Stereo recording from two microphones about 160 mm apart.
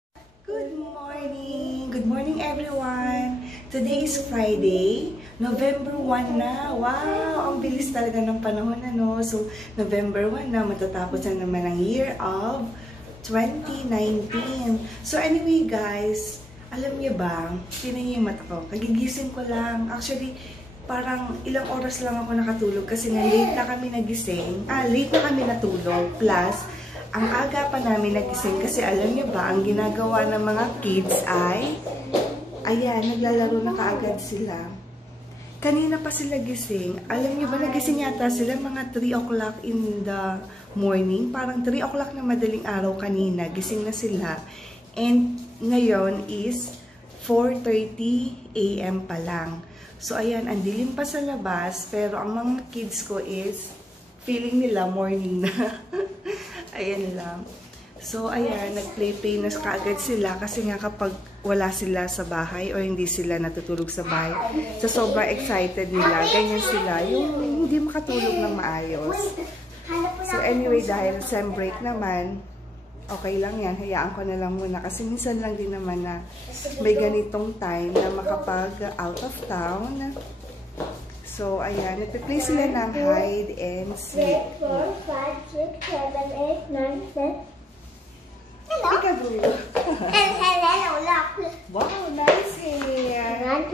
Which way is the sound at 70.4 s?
15° left (ahead or behind).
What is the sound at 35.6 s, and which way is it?
A woman's voice, 10° left (ahead or behind).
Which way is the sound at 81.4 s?
15° left (ahead or behind).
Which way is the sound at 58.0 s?
Centre (ahead or behind).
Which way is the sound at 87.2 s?
10° left (ahead or behind).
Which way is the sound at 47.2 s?
5° left (ahead or behind).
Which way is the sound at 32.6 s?
25° left (ahead or behind).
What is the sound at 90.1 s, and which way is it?
A child's voice, centre (ahead or behind).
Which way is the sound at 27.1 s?
5° left (ahead or behind).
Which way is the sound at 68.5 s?
20° left (ahead or behind).